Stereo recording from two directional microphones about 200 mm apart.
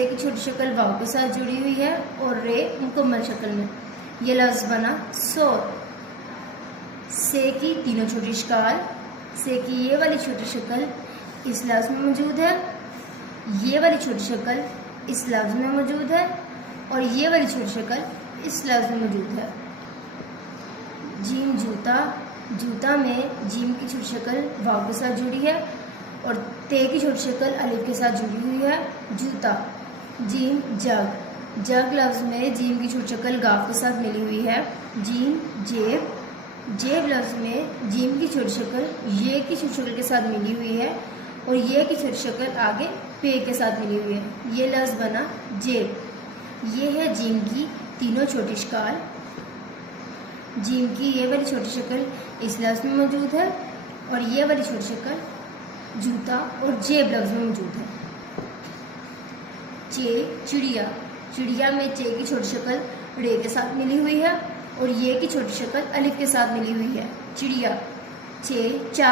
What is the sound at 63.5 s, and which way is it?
A woman's voice, 55° right (ahead or behind).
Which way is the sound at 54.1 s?
55° right (ahead or behind).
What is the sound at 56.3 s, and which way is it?
A woman's voice, 50° right (ahead or behind).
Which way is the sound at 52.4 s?
55° right (ahead or behind).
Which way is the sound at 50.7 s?
55° right (ahead or behind).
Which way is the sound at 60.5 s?
55° right (ahead or behind).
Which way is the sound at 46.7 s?
55° right (ahead or behind).